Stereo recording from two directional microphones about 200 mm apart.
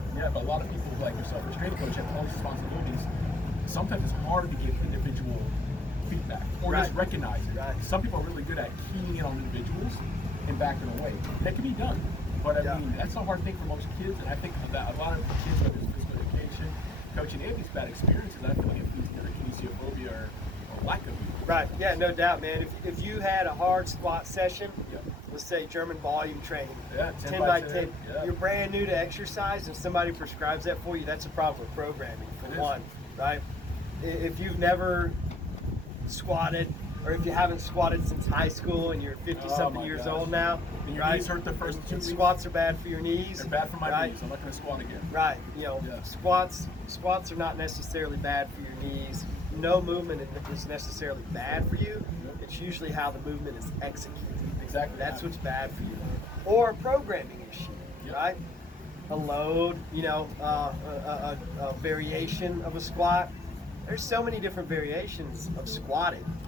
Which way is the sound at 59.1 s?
15° right (ahead or behind).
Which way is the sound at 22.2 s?
15° right (ahead or behind).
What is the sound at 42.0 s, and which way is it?
Speech, 15° right (ahead or behind).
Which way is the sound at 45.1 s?
15° right (ahead or behind).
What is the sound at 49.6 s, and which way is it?
Speech, 15° right (ahead or behind).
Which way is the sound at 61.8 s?
15° right (ahead or behind).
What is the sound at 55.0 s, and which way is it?
Speech, 15° right (ahead or behind).